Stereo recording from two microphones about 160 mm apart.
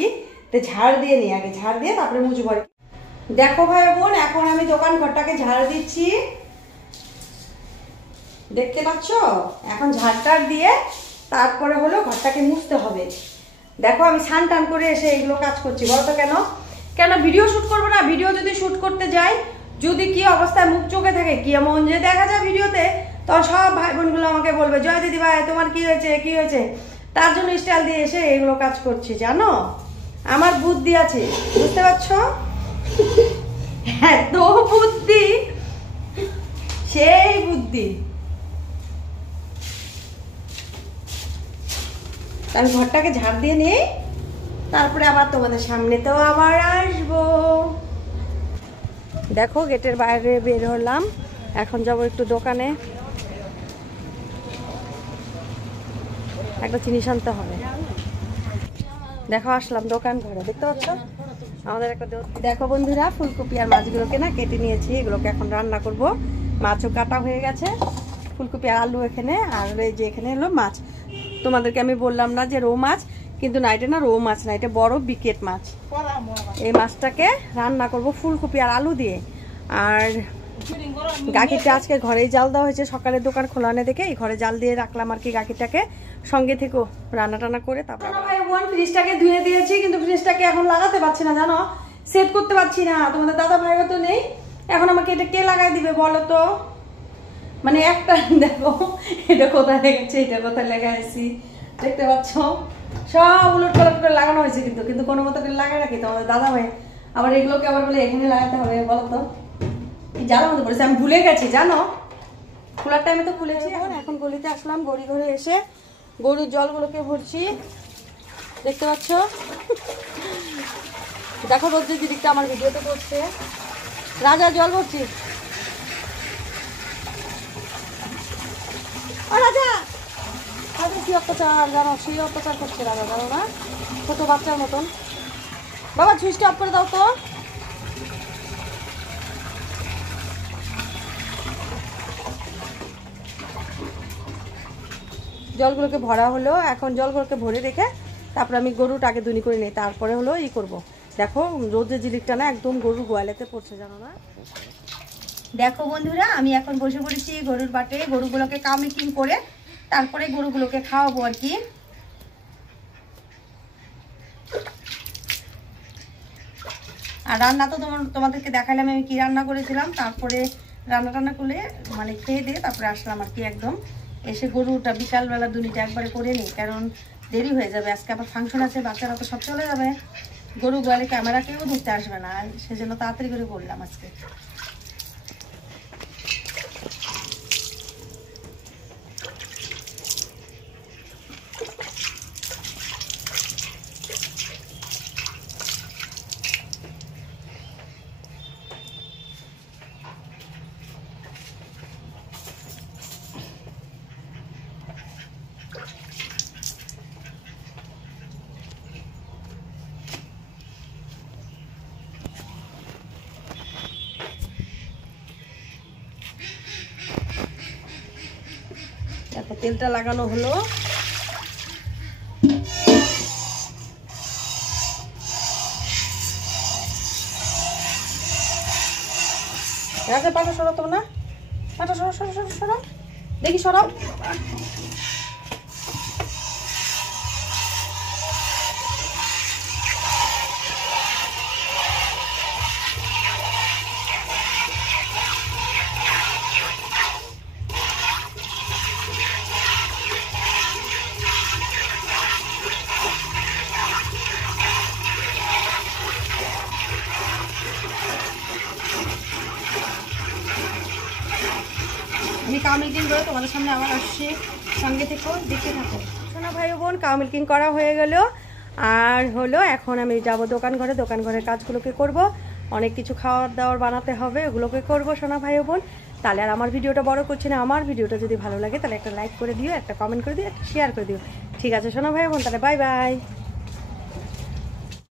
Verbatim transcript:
तो झाड़ दिए नहीं आगे झाड़ दिए तारपरे मुछबो आर कि। देखो भाई बोन एखन आमि दोकान घरटाके झाड़ दिচ্ছি देखते पाচ্ছো এখন ঝাড়টার দিয়ে তারপরে হলো ঘরটাকে মুছতে হবে। দেখো আমি স্নান টান করে এসে এগুলো কাজ করছি বলো তো কেন কেন ভিডিও শুট করব না ভিডিও যদি শুট করতে যাই যদি কি অবস্থায় মুখ চোখে থাকে কি এমন যে দেখা যায় ভিডিওতে তখন সব ভাই বোনগুলো আমাকে বলবে জয় দিদি ভাই তোমার কি হয়েছে কি হয়েছে তার জন্য স্টাইল দিয়ে এসে এগুলো কাজ করছি জানো আমার বুদ্ধি আছে বুঝতে পারছো এত বুদ্ধি সেই বুদ্ধি। আমি ঘরটাকে ঝাড় দিয়ে নিই তারপরে আবার তোমাদের সামনে তো আবার আসবো। দেখো গেটের বাইরে বের হলাম এখন যাব একটু দোকানে একটা জিনিস আনতে হবে। দেখো আসলাম দোকান ঘরে দেখতে পাচ্ছ আমাদের একটা দেখো বন্ধুরা ফুলকপি আর মাছগুলোকে না কেটে নিয়েছি এগুলোকে এখন রান্না করব। মাছও কাটা হয়ে গেছে ফুলকপি আর আলু এখানে আর এই যে এখানে হলো মাছ তোমাদেরকে আমি বললাম না যে রৌ মাছ কিন্তু না এটা না রৌ মাছ না এটা বড় বিকেট মাছ এই মাছটাকে রান্না করব ফুলকপি আর আলু দিয়ে। আর গাখিরটা আজকে ঘরেই জাল দেওয়া হয়েছে সকালে দোকান খোলানে দেখে এই ঘরে জাল দিয়ে রাখলাম আর কি গাখিরটাকে সঙ্গে থেকেও রান্না টান্না করে তারপর বোন ফ্রিজটাকে ধুয়ে দিয়েছি কিন্তু ফ্রিজটাকে এখন লাগাতে পারছি না জানো সেট করতে পারছি না তোমাদের দাদা ভাইও তো নেই এখন আমাকে এটা কে লাগাই দিবে বলো তো মানে একটা দেখো এটা কোথায় লেগেছে এটা কোথায় লাগাইছি দেখতে পাচ্ছ সব উলট পালট করে লাগানো হয়েছে কিন্তু কিন্তু কোনো মতো করে লাগাই রাখি তোমাদের দাদা ভাই আবার এগুলোকে আবার বলে এখানে লাগাতে হবে বলো তো জানার মতো পড়েছে আমি ভুলে গেছি জানো খোলার টাইমে তো খুলেছি এখন এখন গলিতে আসলাম গড়ি ঘরে এসে গরুর জলগুলোকে ভরছি দেখতে পাচ্ছ দেখো রোদ্রের দিদিকটা আমার ভিডিওতে করছে রাজা জল ভরছি ও রাজা রাজা কি অত্যাচার জানো সেই অত্যাচার করছে রাজা জানো না ছোট বাচ্চার মতন বাবা সুইচটা অফ করে দাও তো জলগুলোকে ভরা হলো এখন জলগুলোকে ভরে রেখে তারপরে আমি গরুটাকে দুনি করে নিই তারপরে হলো ই করব। দেখো রোদের জিলিকটা না একদম গরুর গোয়ালেতে পড়ছে জানো না দেখো বন্ধুরা আমি এখন বসে পড়েছি গরুর বাটে গরুগুলোকে কামিকিং করে তারপরে গরুগুলোকে খাওয়াবো আর কি। আর রান্না তো তোমার তোমাদেরকে দেখালাম আমি কি রান্না করেছিলাম তারপরে রান্না টান্না করে মানে খেয়ে দিয়ে তারপরে আসলাম আর কি একদম এসে গরুটা বিকালবেলা দুনিটা একবারে করে নিই কারণ দেরি হয়ে যাবে আজকে আবার ফাংশন আছে বাচ্চারা তো সব চলে যাবে গরু গোয়ালে ক্যামেরা কেউ ধরতে আসবে না সেজন্য তাড়াতাড়ি করে করলাম আজকে। দেখো তেলটা লাগানো হলো রাজা পাটা সরো তো না পাটা সরো সরো সরো সরো দেখি সরো কাউ মিল্কিং করে তোমাদের সামনে আবার আসছি সঙ্গে থেকো দেখতে থাকো শোনা ভাই বোন কাউ মিল্কিং করা হয়ে গেল আর হলো এখন আমি যাব দোকান ঘরে দোকান ঘরের কাজগুলোকে করব অনেক কিছু খাওয়ার দাওয়ার বানাতে হবে ওগুলোকে করব শোনা ভাই বোন তাহলে আর আমার ভিডিওটা বড় করছি না আমার ভিডিওটা যদি ভালো লাগে তাহলে একটা লাইক করে দিও একটা কমেন্ট করে দিও একটা শেয়ার করে দিও ঠিক আছে শোনা ভাই বোন তাহলে বাই বাই।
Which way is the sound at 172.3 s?
10° left (ahead or behind).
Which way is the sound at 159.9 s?
5° left (ahead or behind).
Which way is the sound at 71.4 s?
10° left (ahead or behind).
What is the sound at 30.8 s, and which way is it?
A woman's voice, 15° left (ahead or behind).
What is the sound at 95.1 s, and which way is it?
A woman's voice, 15° left (ahead or behind).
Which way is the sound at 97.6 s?
10° left (ahead or behind).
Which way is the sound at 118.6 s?
30° left (ahead or behind).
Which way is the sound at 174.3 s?
5° left (ahead or behind).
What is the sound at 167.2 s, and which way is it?
A woman's voice, 5° left (ahead or behind).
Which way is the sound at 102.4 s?
10° left (ahead or behind).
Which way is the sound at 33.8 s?
5° left (ahead or behind).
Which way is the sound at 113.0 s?
20° left (ahead or behind).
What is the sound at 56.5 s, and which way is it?
Speech, 10° left (ahead or behind).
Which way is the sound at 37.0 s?
15° left (ahead or behind).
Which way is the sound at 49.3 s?
15° left (ahead or behind).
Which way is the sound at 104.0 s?
15° left (ahead or behind).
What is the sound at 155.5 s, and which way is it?
A woman's voice, 5° left (ahead or behind).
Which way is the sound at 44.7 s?
20° left (ahead or behind).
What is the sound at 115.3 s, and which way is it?
A woman's voice, 30° left (ahead or behind).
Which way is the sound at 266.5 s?
10° left (ahead or behind).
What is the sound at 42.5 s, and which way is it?
A woman's voice, 35° left (ahead or behind).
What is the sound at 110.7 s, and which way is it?
A woman's voice, 15° left (ahead or behind).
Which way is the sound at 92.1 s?
10° left (ahead or behind).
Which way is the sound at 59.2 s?
10° left (ahead or behind).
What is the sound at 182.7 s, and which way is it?
A woman's voice, 5° left (ahead or behind).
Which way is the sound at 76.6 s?
15° left (ahead or behind).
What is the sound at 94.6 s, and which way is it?
Speech, 10° left (ahead or behind).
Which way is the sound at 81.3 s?
15° left (ahead or behind).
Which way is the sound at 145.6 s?
20° left (ahead or behind).